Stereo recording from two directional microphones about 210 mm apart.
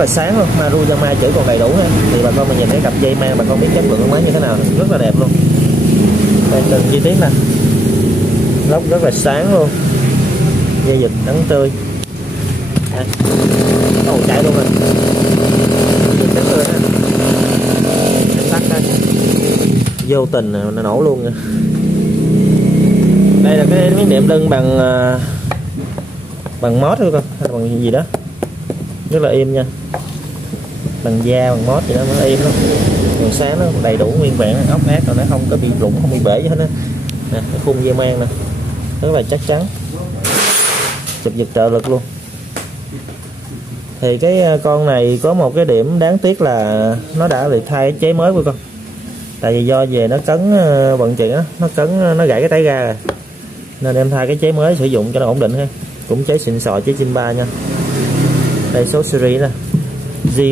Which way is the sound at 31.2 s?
5° right (ahead or behind).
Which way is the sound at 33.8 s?
10° right (ahead or behind).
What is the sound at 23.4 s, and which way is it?
Speech, 5° right (ahead or behind).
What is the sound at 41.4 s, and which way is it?
Speech, 15° right (ahead or behind).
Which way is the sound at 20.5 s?
10° right (ahead or behind).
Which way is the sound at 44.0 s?
15° right (ahead or behind).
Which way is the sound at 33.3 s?
25° right (ahead or behind).